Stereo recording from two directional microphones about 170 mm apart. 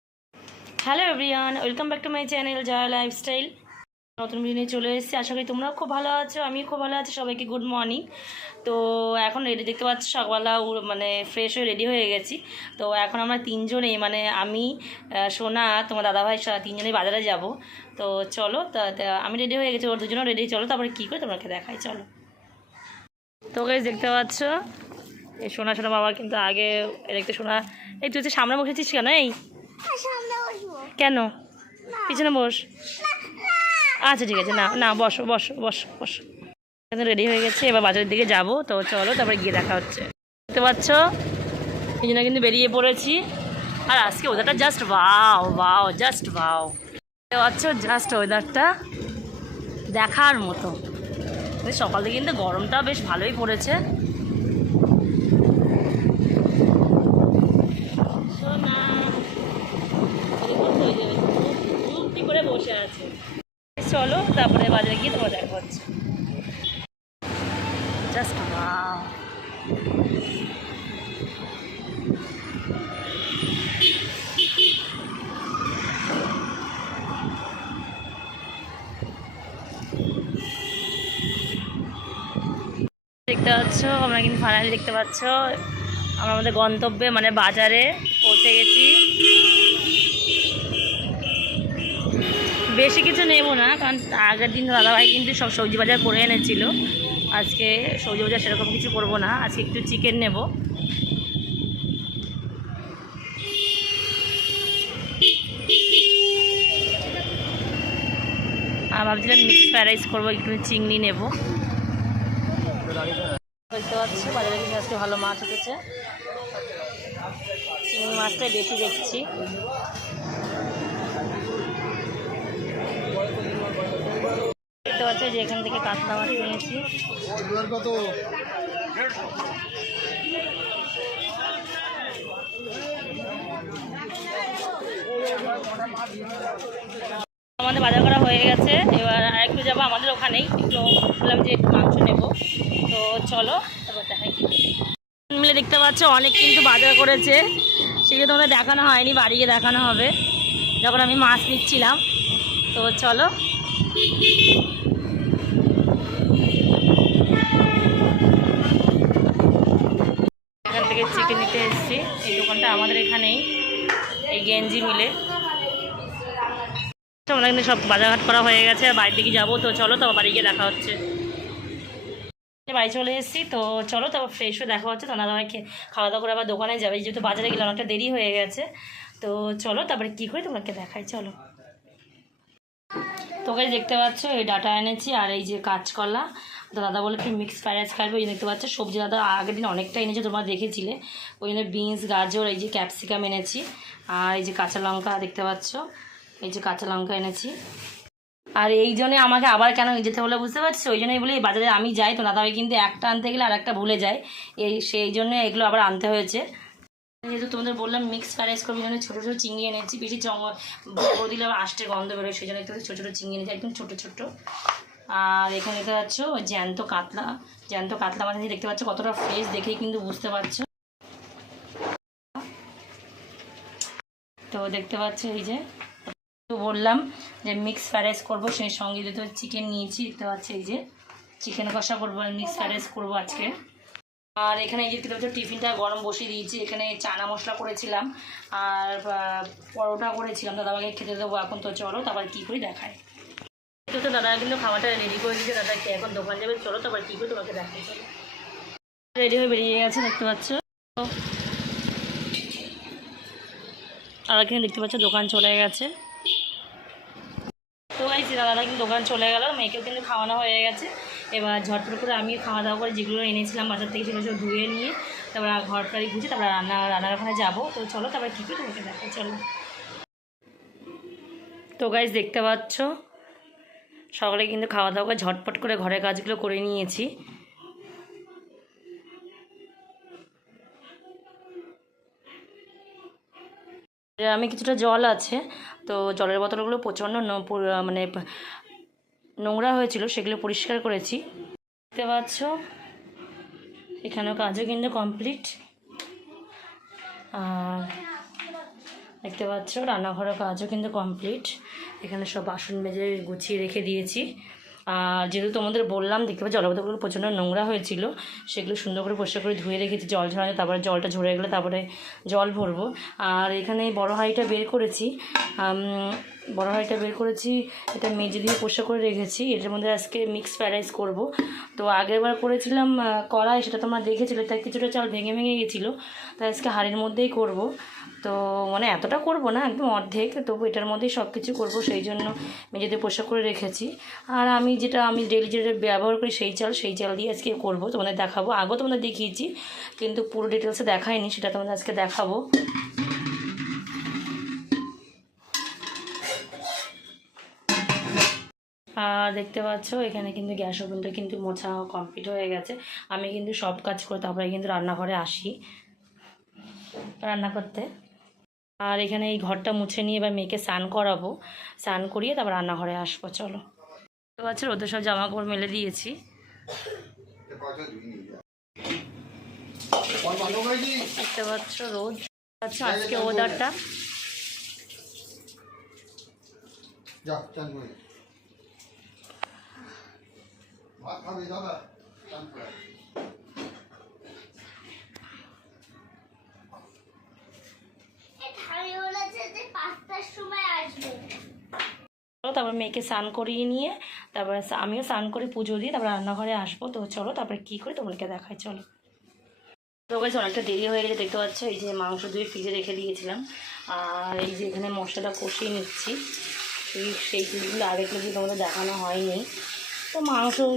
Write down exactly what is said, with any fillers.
Hello everyone, welcome back to my channel Jaya lifestyle. নতুন video চলে এসেছি, আশা করি তোমরাও খুব ভালো আছো, আমিও খুব ভালো আছি। সবাইকে গুড মর্নিং। তো এখন রেডি দেখতে পাচ্ছ, সকালবেলা মানে ফ্রেশ হয়ে রেডি হয়ে গেছি। তো এখন আমরা তিনজনেই মানে আমি, সোনা, তোমার দাদাভাই তিনজনেই বাজারে যাব। তো চলো, তা আমি রেডি হয়ে গেছি, ওর দুজনেও রেডি। চলো তারপরে কী করে তোমাকে দেখাই, চলো। তো গাইস দেখতে পাচ্ছ, এই সোনা সোনা বাবা কিন্তু আগে দেখতে শোনা। এই তুই হচ্ছে সামনে বসেছিস কেন? এই কেন পিছনে বস। আচ্ছা ঠিক আছে, না না বসো বসো বসো বসো। রেডি হয়ে গেছে, এবার বাজারের দিকে যাব। তো চলো তারপরে গিয়ে দেখা হচ্ছে। দেখতে পাচ্ছ এই জন্য কিন্তু বেরিয়ে পড়েছি। আর আজকে ওয়েদারটা just wow wow just wow. দেখতে পাচ্ছ জাস্ট ওয়েদারটা দেখার মতো। সকাল থেকে কিন্তু গরমটা বেশ ভালোই পড়েছে। করে বসে আছে। চলো তারপরে বাজারে গিয়ে তোমার দেখা হচ্ছে। Just wow. দেখতে পাচ্ছ, আমরা কিন্তু ফাইনালি দেখতে পাচ্ছ আমরা আমাদের গন্তব্যে মানে বাজারে পৌঁছে গেছি। বেশি কিছু নেব না, কারণ আগের দিন দাদাভাই কিন্তু সব সবজি বাজার করে এনেছিল। আজকে সবজি বাজার সেরকম কিছু করব না, আজকে একটু চিকেন নেব। আর ভাবছিলাম মিক্স ফ্রাইড রাইস করবো, একটু চিংড়ি নেব। দেখতে পাচ্ছি বাজারে কিন্তু আজকে ভালো মাছ উঠেছে, চিংড়ি মাছটাই বেশি দেখছি। দেখতে পাচ্ছ যে এখান থেকে কাতলা মাছ নিয়েছি। আমাদের বাজার করা হয়ে গেছে, এবার আর একটু যাবো আমাদের ওখানেই, একটু বললাম যে একটু মাংস নেব। তো চলো তারপর দেখাই। মিলে দেখতে পাচ্ছ অনেক কিন্তু বাজার করেছে, সেগুলো তোমাদের দেখানো হয়নি, বাড়ি গিয়ে দেখানো হবে যখন আমি মাছ নিচ্ছিলাম। তো চলো। এখান থেকে চিকেন নিতে এসেছি, এই দোকানটা আমাদের এখানেই, এই গেঞ্জি মিলে। আমরা কিন্তু সব বাজারঘাট করা হয়ে গেছে, বাড়ির দিকে যাবো। তো চলো তো বাড়ি গিয়ে দেখা হচ্ছে। বাড়ি চলে এসেছি, তো চলো তো ফ্রেশ হয়ে দেখা হচ্ছে। তো দাদাভাই খাওয়া দাওয়া করে আবার দোকানে যাবে, যেহেতু বাজারে গেলে অনেকটা দেরি হয়ে গেছে। তো চলো তারপরে কী করে তোমাকে দেখাই, চলো। তোকে দেখতে পাচ্ছ এই ডাটা এনেছি, আর এই যে কাঁচকলা। তো দাদা বলে একটু মিক্স ফ্রাইড রাইস খাবে, ওই দেখতে পাচ্ছ সবজি দাদা আগের দিন অনেকটা এনেছে, তোমরা দেখেছিলে। ওই জন্য বিনস, গাজর, এই যে ক্যাপসিকাম এনেছি, আর এই যে কাঁচা লঙ্কা দেখতে পাচ্ছ, এই যে কাঁচা লঙ্কা এনেছি। আর এই জন্যে আমাকে আবার কেন যেতে হলো বুঝতে পারছো, ওই জন্যই বলে এই বাজারে আমি যাই, তো দাদাভাই কিন্তু একটা আনতে গেলে আর একটা ভুলে যায়, এই সেই জন্য এগুলো আবার আনতে হয়েছে। যেহেতু তোমাদের বললাম মিক্স ফ্রাইড রাইস করবো, জন্য ছোটো ছোটো চিংড়ি এনেছি। বেশি বড় দিলে আবার আষ্টে গন্ধ বেরোয়, সেই জন্য একটু ছোটো ছোটো চিংড়ি এনেছি, একদম ছোটো ছোটো। আর এখানে দেখতে পাচ্ছ জ্যান্ত কাতলা, জ্যান্ত কাতলা মাছ দেখতে পাচ্ছ কতটা ফ্রেশ, দেখেই কিন্তু বুঝতে পারছো। তো দেখতে পাচ্ছ এই যে তো বললাম যে মিক্স ফ্রাইড রাইস করবো, সেই সঙ্গে তো চিকেন নিয়েছি, দেখতে পাচ্ছি এই যে চিকেন কষা করবো আর মিক্স ফ্রাইড রাইস করবো আজকে। আর এখানে এই যে দেখতে পাচ্ছ টিফিনটা গরম বসিয়ে দিয়েছি, এখানে চানা মশলা করেছিলাম আর পরোটা করেছিলাম, দাদাকে খেতে দেবো। এখন তো চলো তারপর কী করি দেখায়। তো তো দাদা কিন্তু খাবারটা রেডি করে দিয়েছে, দাদাকে এখন দোকান যাবে, চলো তারপর কী করে তোমাকে দেখাই। চলো রেডি হয়ে বেরিয়ে গেছে দেখতে পাচ্ছ। আর এখানে দেখতে পাচ্ছ দোকান চলে গেছে। তো গাইস দাদা কিন্তু দোকান চলে গেল, মেয়েকেও কিন্তু খাওয়ানো হয়ে গেছে। এবার ঝটপট করে আমি খাওয়া দাওয়া করে যেগুলো এনেছিলাম বাজার থেকে সেগুলো সব ধুয়ে নিয়ে তারপর ঘর টাড়ি ঘুরছি, তারপর রান্না রান্নার ওখানে যাবো। তো চলো তারপর কী করে তোমাকে দেখাই চলো। তো গাইস দেখতে পাচ্ছ সকালে কিন্তু খাওয়া দাওয়া করে ঝটপট করে ঘরের কাজগুলো করে নিয়েছি। আমি কিছুটা জল আছে, তো জলের বোতলগুলো প্রচণ্ড মানে নোংরা হয়েছিল, সেগুলো পরিষ্কার করেছি। দেখতে পাচ্ছ এখানেও কাজও কিন্তু কমপ্লিট। আর দেখতে পাচ্ছ রান্নাঘরের কাজও কিন্তু কমপ্লিট, এখানে সব বাসন মেজে গুছিয়ে রেখে দিয়েছি। আর যেহেতু তোমাদের বললাম দেখতে পাচ্ছি জলের বোতলগুলো প্রচণ্ড নোংরা হয়েছিল, সেগুলো সুন্দর করে পরিষ্কার করে ধুয়ে রেখেছি জল ঝরানো, তারপরে জলটা ঝরে গেলে তারপরে জল ভরবো। আর এখানে বড় হাঁড়িটা বের করেছি, বড় হাঁড়িটা বের করেছি এটা মেজে দিয়ে পরিষ্কার করে রেখেছি। এটার মধ্যে আজকে মিক্স ফ্রাইড রাইস করবো। তো আগেরবার করেছিলাম কড়াই, সেটা তোমরা দেখেছিলে, তাই কিছুটা চাল ভেঙে ভেঙে গেছিলো, তাই আজকে হাঁড়ির মধ্যেই করব। তো মানে এতটা করব না, একদম অর্ধেক, তবু এটার মধ্যেই সব কিছু করবো, সেই জন্য মেজে দিয়ে পরিষ্কার করে রেখেছি। আর আমি যেটা আমি ডেলি যেটা ব্যবহার করি সেই চাল সেই চাল দিয়ে আজকে করবো, তোমাদের দেখাবো। আগেও তোমাদের দেখিয়েছি কিন্তু পুরো ডিটেলসে দেখাইনি, সেটা তোমাদের আজকে দেখাবো। আর দেখতে পাচ্ছ এখানে কিন্তু গ্যাস ওভেনটা কিন্তু মোছা কমপ্লিট হয়ে গেছে। আমি কিন্তু সব কাজ করে তারপরে কিন্তু রান্নাঘরে আসি রান্না করতে। আর এখানে এই ঘরটা মুছে নিয়ে এবার মেয়েকে স্নান করাবো, স্নান করিয়ে তারপর রান্নাঘরে আসবো। চলো দেখতে পাচ্ছ ওদের সব জামা কাপড় মেলে দিয়েছি। দেখতে পাচ্ছ রোদ, আচ্ছা আজকে ওয়েদারটা তারপর মেয়েকে স্নান করিয়ে নিয়ে তারপরে আমিও স্নান করে পুজো দিয়ে তারপর রান্নাঘরে আসবো। তো চলো তারপরে কী করি তোমাদেরকে দেখাই চলো। তো গাইস অনেকটা দেরি হয়ে গেলে দেখতে পাচ্ছ এই যে মাংস ধুয়ে ফ্রিজে রেখে দিয়েছিলাম। আর এই যে এখানে মশলাটা কষিয়ে নিচ্ছি, সেই সেই জিনিসগুলো আগেগুলো দিয়ে তোমাদের দেখানো হয়নি। তো মাংস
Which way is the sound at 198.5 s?
40° right (ahead or behind).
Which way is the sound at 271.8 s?
10° right (ahead or behind).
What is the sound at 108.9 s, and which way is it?
Speech, 15° right (ahead or behind).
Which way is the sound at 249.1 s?
20° left (ahead or behind).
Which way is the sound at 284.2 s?
5° right (ahead or behind).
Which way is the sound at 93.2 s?
30° right (ahead or behind).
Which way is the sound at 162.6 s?
Centre (ahead or behind).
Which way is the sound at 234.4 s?
15° right (ahead or behind).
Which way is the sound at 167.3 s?
Centre (ahead or behind).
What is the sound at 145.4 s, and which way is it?
Speech, 25° left (ahead or behind).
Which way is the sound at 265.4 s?
Centre (ahead or behind).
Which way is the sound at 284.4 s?
10° left (ahead or behind).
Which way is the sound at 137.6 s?
Centre (ahead or behind).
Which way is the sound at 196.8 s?
20° right (ahead or behind).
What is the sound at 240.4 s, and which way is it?
Speech, 20° right (ahead or behind).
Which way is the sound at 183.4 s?
40° right (ahead or behind).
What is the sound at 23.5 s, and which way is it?
Speech, centre (ahead or behind).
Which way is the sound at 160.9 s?
Centre (ahead or behind).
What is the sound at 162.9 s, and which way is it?
Speech, 15° right (ahead or behind).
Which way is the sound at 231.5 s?
35° right (ahead or behind).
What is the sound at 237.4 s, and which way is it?
Speech, 15° right (ahead or behind).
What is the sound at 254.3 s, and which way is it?
Speech, 30° right (ahead or behind).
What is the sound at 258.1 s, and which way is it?
Speech, 5° right (ahead or behind).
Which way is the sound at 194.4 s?
30° right (ahead or behind).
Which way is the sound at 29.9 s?
20° right (ahead or behind).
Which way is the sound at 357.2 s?
10° right (ahead or behind).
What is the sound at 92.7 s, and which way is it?
A man's voice, 10° right (ahead or behind).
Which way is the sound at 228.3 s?
30° right (ahead or behind).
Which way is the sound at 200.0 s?
30° right (ahead or behind).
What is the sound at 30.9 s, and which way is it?
Speech, centre (ahead or behind).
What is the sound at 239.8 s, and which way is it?
Speech, 5° left (ahead or behind).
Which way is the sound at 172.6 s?
5° right (ahead or behind).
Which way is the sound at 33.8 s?
5° right (ahead or behind).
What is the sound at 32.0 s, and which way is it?
Baby cry, 5° right (ahead or behind).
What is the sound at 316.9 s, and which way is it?
A woman's voice, 15° right (ahead or behind).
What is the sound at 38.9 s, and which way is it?
Speech, 25° right (ahead or behind).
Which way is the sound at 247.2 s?
15° left (ahead or behind).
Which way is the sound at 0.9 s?
Centre (ahead or behind).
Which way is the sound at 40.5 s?
20° right (ahead or behind).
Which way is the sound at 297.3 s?
5° right (ahead or behind).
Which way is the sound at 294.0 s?
5° right (ahead or behind).